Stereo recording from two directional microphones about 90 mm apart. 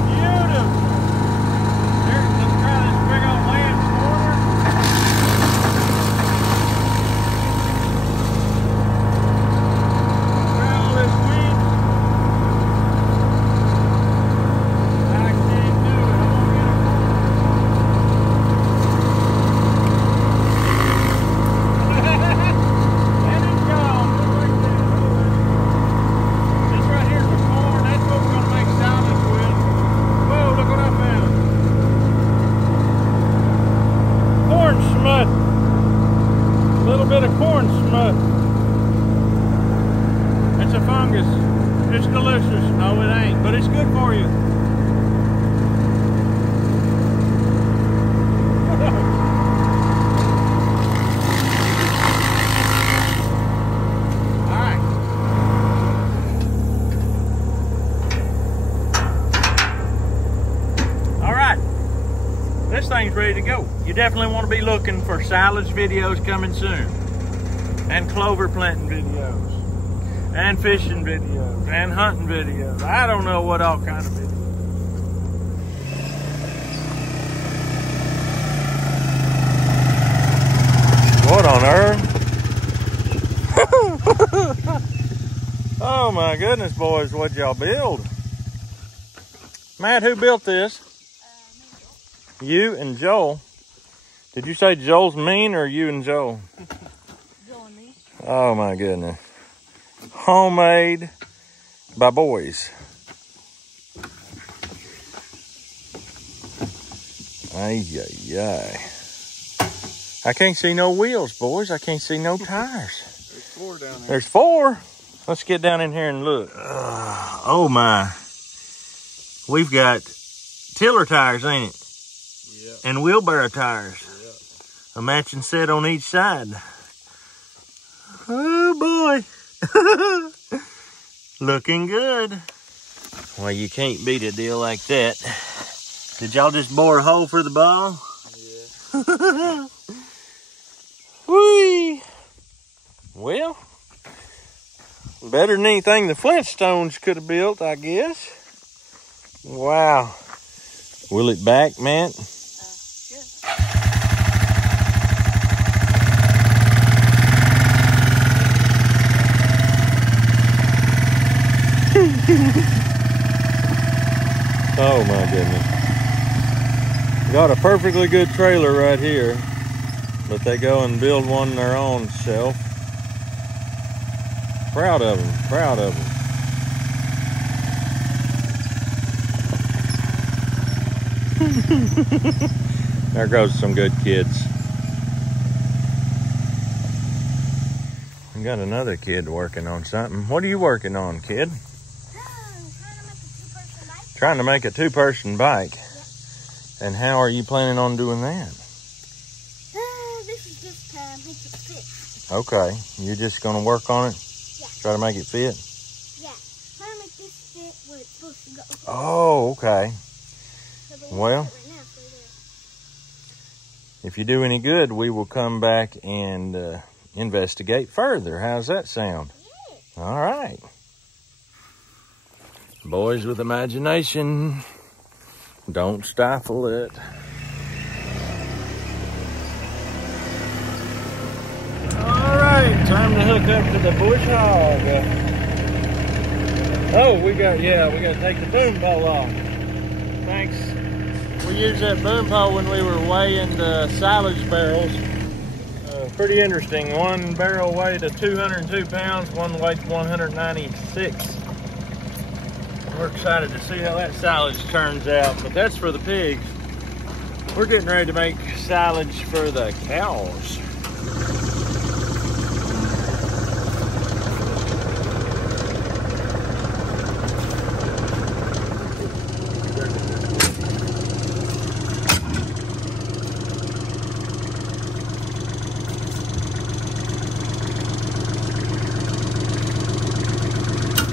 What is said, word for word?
It's delicious. No, it ain't, but it's good for you. This thing's ready to go. You definitely want to be looking for silage videos coming soon, and clover planting videos, and fishing videos, and hunting videos. I don't know what all kind of videos. What on earth? Oh my goodness, boys, what'd y'all build? Matt, who built this? You and Joel. Did you say Joel's mean or you and Joel? Joel and me. Oh my goodness. Homemade by boys. Ay, ay, ay. I can't see no wheels, boys. I can't see no tires. There's four down there. There's four. Let's get down in here and look. Uh, oh my. We've got tiller tires, ain't it? Yep. And wheelbarrow tires. Yep. A matching set on each side. Oh boy. Looking good. Well, you can't beat a deal like that. Did y'all just bore a hole for the ball? Yeah. Whee! Well, better than anything the Flintstones could have built, I guess. Wow. Will it back, man? Oh my goodness. Got a perfectly good trailer right here, but they go and build one their own self. Proud of them, proud of them. There goes some good kids. We got another kid working on something. What are you working on, kid? Trying to make a two-person bike. Yes. And how are you planning on doing that? Uh, this is just to make it fit. Okay. You're just going to work on it? Yeah. Try to make it fit? Yeah. Try to make this fit where it's supposed to go. Oh, okay. So well, right now, so if you do any good, we will come back and uh, investigate further. How's that sound? Yeah. All right. Boys with imagination, don't stifle it. All right, time to hook up to the bush hog. Oh, we got, yeah, we got to take the boom pole off. Thanks. We used that boom pole when we were weighing the silage barrels. Uh, pretty interesting. One barrel weighed two hundred two pounds, one weighed one hundred ninety-six. We're excited to see how that silage turns out, but that's for the pigs. We're getting ready to make silage for the cows.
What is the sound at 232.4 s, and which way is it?
Vehicle, 30° right (ahead or behind).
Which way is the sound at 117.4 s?
20° left (ahead or behind).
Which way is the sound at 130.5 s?
20° left (ahead or behind).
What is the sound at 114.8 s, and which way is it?
Speech, 5° left (ahead or behind).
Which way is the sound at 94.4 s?
25° left (ahead or behind).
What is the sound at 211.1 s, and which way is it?
Cricket, 30° left (ahead or behind).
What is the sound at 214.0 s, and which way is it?
Speech, 30° left (ahead or behind).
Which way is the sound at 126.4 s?
5° left (ahead or behind).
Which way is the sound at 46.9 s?
5° left (ahead or behind).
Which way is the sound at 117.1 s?
15° left (ahead or behind).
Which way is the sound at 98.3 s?
25° left (ahead or behind).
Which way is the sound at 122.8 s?
20° left (ahead or behind).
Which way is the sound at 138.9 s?
30° right (ahead or behind).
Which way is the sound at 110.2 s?
30° left (ahead or behind).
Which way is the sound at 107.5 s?
20° left (ahead or behind).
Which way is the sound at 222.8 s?
15° right (ahead or behind).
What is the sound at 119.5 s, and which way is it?
Speech, 25° left (ahead or behind).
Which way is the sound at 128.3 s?
20° left (ahead or behind).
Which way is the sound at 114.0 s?
25° left (ahead or behind).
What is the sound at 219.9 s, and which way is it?
Cricket, 25° left (ahead or behind).